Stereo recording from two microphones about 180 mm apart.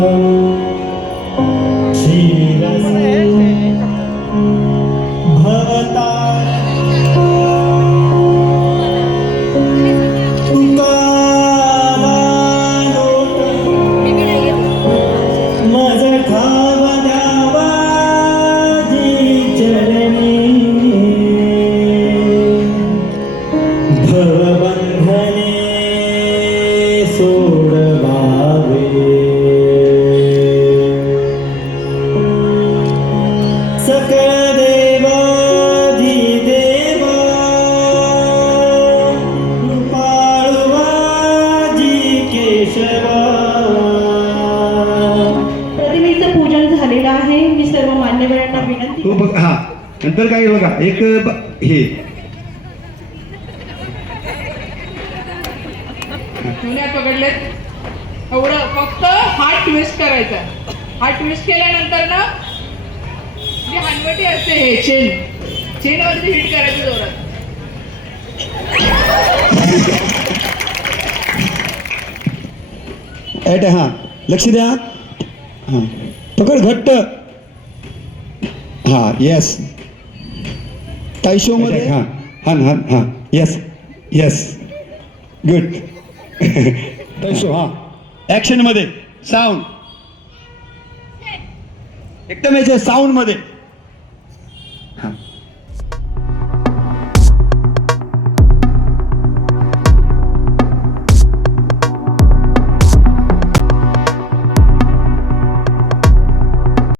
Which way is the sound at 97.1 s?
Centre (ahead or behind).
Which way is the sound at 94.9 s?
25° left (ahead or behind).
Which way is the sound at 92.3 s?
40° left (ahead or behind).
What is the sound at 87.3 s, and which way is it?
A man's voice, 45° left (ahead or behind).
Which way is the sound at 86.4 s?
35° left (ahead or behind).